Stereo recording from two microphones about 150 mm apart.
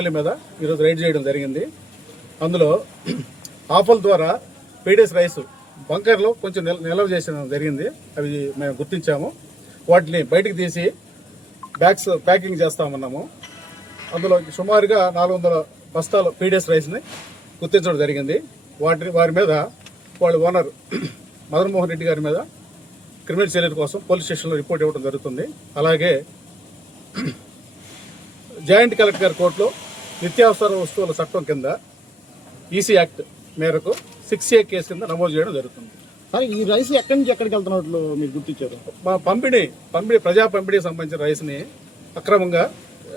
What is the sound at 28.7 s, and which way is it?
Speech, 5° right (ahead or behind).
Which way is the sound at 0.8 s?
10° right (ahead or behind).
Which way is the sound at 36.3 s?
25° left (ahead or behind).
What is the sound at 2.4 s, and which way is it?
Speech, 35° right (ahead or behind).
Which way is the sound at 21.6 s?
5° right (ahead or behind).